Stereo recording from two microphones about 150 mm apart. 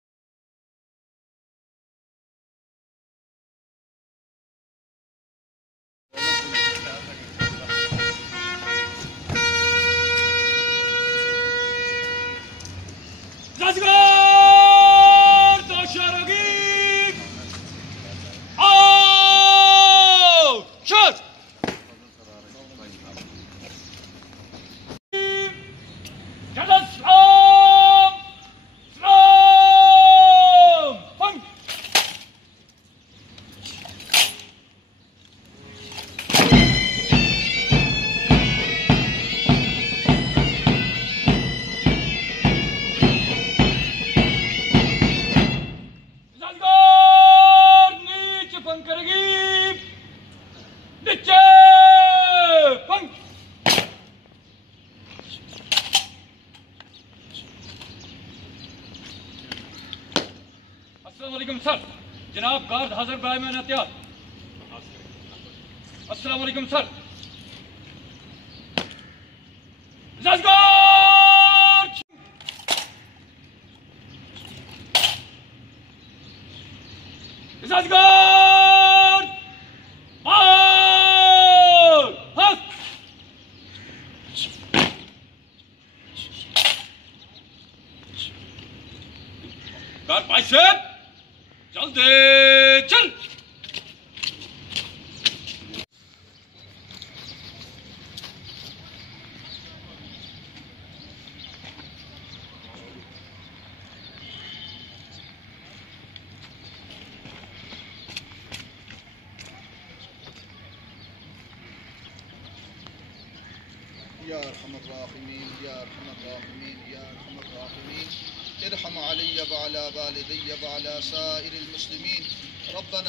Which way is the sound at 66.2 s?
10° right (ahead or behind).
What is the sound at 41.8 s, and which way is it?
Bagpipes, 55° right (ahead or behind).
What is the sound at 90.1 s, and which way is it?
A man's voice, 15° left (ahead or behind).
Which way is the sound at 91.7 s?
Centre (ahead or behind).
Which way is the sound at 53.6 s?
80° right.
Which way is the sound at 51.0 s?
25° right (ahead or behind).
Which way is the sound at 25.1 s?
30° right (ahead or behind).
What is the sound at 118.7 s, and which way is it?
A man's voice, 25° right (ahead or behind).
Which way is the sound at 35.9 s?
75° right (ahead or behind).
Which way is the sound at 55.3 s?
40° right (ahead or behind).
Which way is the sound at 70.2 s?
25° right (ahead or behind).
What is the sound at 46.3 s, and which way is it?
Female singing, 35° right (ahead or behind).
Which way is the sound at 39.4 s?
25° right (ahead or behind).